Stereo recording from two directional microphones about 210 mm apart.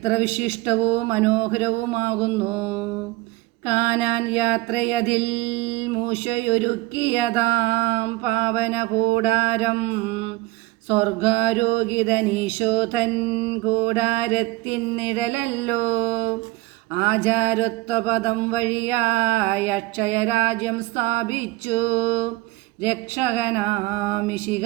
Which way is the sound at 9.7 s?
35° right (ahead or behind).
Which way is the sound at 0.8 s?
30° right (ahead or behind).